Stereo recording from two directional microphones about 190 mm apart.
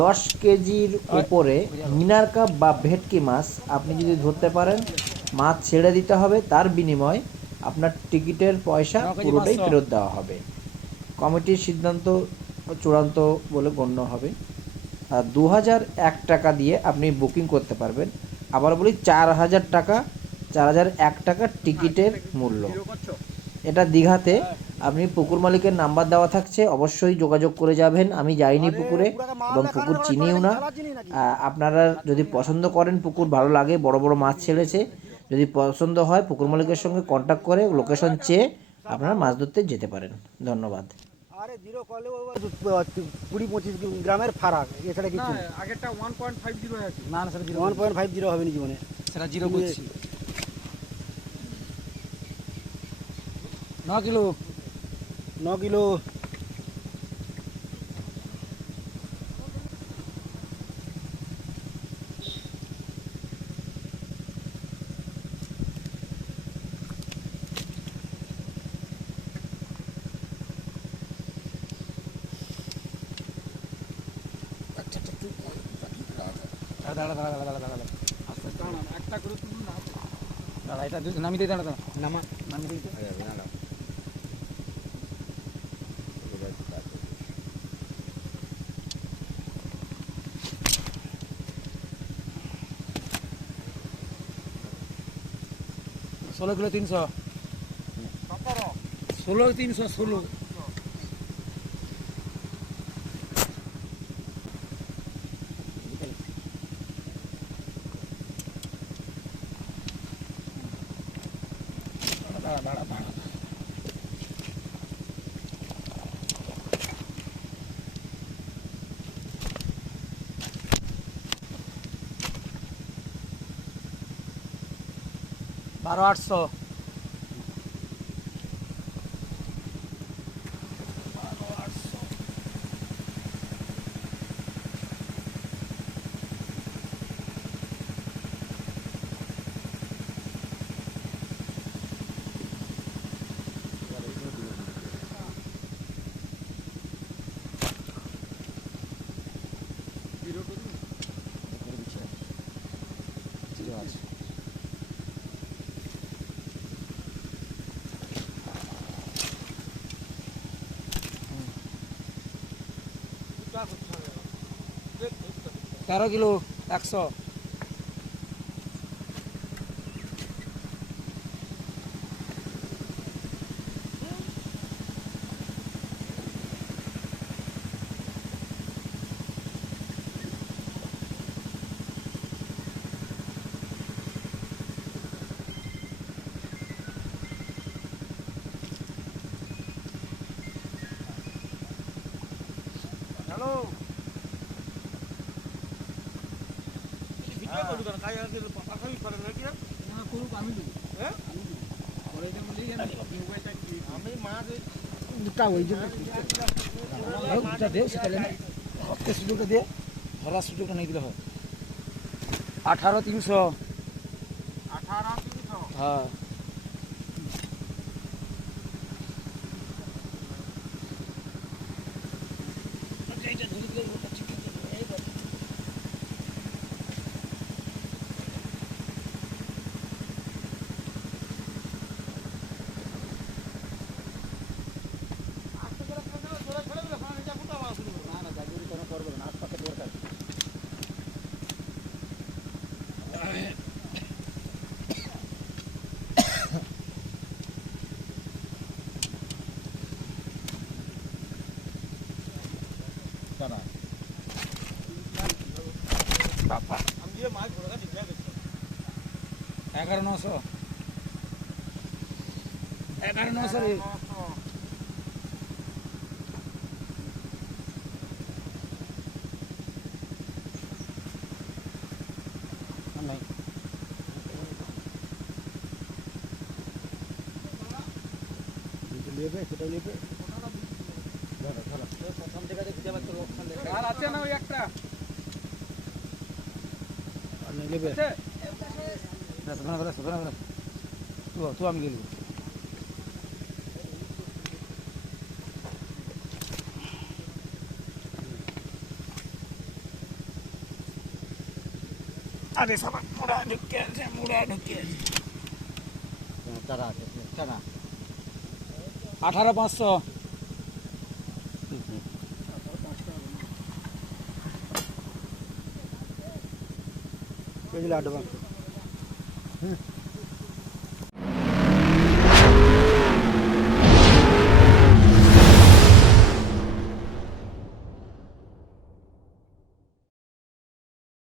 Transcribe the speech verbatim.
দশ কেজির উপরে মিনার কাপ বা ভেটকি মাছ আপনি যদি ধরতে পারেন, মাছ ছেড়ে দিতে হবে, তার বিনিময়ে আপনার টিকিটের পয়সা পুরোটাই ফেরত দেওয়া হবে। কমিটির সিদ্ধান্ত চূড়ান্ত বলে গণ্য হবে। আর দু হাজার এক টাকা দিয়ে আপনি বুকিং করতে পারবেন। আবার বলি চার হাজার টাকা চার হাজার এক টাকা টিকিটের মূল্য। এটা দীঘাতে। আপনি পুকুর মালিকের নাম্বার দেওয়া থাকছে, অবশ্যই যোগাযোগ করে যাবেন। আমি যাইনি পুকুরে এবং পুকুর চিনিও না। আপনারা যদি পছন্দ করেন, পুকুর ভালো লাগে, বড় বড় মাছ ছেড়েছে, যদি পছন্দ হয় পুকুর মালিকের সঙ্গে কন্ট্যাক্ট করে লোকেশন চেয়ে আপনারা মাছ ধরতে যেতে পারেন। ধন্যবাদ। আরে জিরো কলে কুড়ি পঁচিশ গ্রামের ফারাক, এছাড়া কিছু না। আগেরটা ওয়ান পয়েন্ট ফাইভ জিরো আছে। না না sir, one point five zero হবে না জীবনে, সেটা জিরো করছি। ন কিলো ন কিলো দাঁড়া দাঁড়া দাঁড়া দাঁড়া দাঁড়া আস্তে আস্তে একটা করে তুলুন না। দাঁড়া, এটা নামি দিয়ে দাঁড়া দাঁড়া নামা নামি দিয়ে দাঁড়া। ষোলো কিলো তিনশো ষোলো তিনশো ষোলো দাঁড়া দাঁড়া দাঁড়া বারো আটশো তেরো কিলো একশো Halo. Ini video baru kan kayak nanti pasang di pada lagi ya? Nah, aku kami dulu. Eh? Kami dulu. Kalau itu melihat mobile tadi. Kami masih. Buka wajib. Lalu kita deh sekalian. Oke sudah deh. Harus sudah kan itu lah. अठारह तीन सौ. अठारह तीन सौ. हाँ. Bapak. Ambil maal kurang kan dijaga. Egar nौ सौ. Egar nौ सौ. नहीं. ले पे, फोटो ले पे. धरा धरा. प्रथम जगह देख जब तो ऑप्शन ले. यार आते ना एकटा. ले बे ना सुना बरा सुना बरा तू तू आम गेलु अरे सामान मुड़ा ढुके से मुड़ा ढुके चला चला अठारह पाँच सौ लाड बंद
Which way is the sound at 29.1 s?
15° right (ahead or behind).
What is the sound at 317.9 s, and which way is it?
Speech, 5° right (ahead or behind).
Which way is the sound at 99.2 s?
60° left (ahead or behind).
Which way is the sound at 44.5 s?
15° right (ahead or behind).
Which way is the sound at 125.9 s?
15° left (ahead or behind).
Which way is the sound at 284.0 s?
15° left (ahead or behind).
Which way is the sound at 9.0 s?
25° left (ahead or behind).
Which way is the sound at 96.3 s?
25° left (ahead or behind).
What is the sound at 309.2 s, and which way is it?
Speech, 30° left (ahead or behind).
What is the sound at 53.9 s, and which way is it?
Speech, 25° left (ahead or behind).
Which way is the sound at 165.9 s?
25° left (ahead or behind).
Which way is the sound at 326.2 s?
Centre (ahead or behind).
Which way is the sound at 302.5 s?
20° left (ahead or behind).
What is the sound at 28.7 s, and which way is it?
Speech, 5° right (ahead or behind).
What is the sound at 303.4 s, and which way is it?
Speech, 45° left (ahead or behind).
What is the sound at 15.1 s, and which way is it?
Speech, 5° left (ahead or behind).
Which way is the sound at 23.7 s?
10° left (ahead or behind).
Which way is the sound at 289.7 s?
15° left (ahead or behind).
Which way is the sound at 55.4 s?
10° right (ahead or behind).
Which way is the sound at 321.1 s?
Centre (ahead or behind).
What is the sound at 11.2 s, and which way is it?
Speech, 10° left (ahead or behind).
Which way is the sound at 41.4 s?
10° right (ahead or behind).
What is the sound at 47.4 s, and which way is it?
Speech, 10° right (ahead or behind).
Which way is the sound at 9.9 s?
5° left (ahead or behind).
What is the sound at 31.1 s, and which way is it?
Speech, 10° left (ahead or behind).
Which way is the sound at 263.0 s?
50° left (ahead or behind).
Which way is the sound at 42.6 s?
25° right (ahead or behind).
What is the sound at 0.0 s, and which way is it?
Speech, 10° left (ahead or behind).